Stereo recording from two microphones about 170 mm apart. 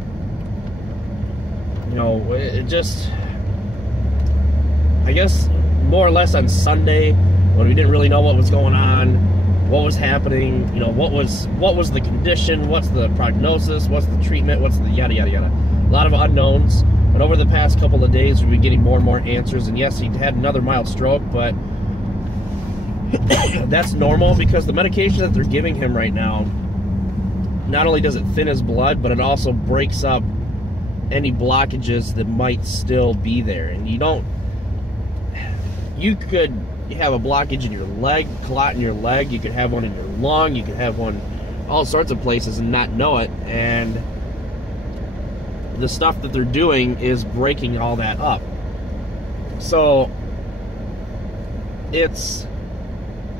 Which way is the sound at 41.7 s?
45° left (ahead or behind).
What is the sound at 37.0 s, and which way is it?
Speech, 40° left (ahead or behind).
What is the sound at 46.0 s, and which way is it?
Speech, 40° left (ahead or behind).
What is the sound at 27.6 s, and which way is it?
Speech, 50° left (ahead or behind).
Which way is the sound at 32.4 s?
45° left (ahead or behind).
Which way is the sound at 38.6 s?
40° left (ahead or behind).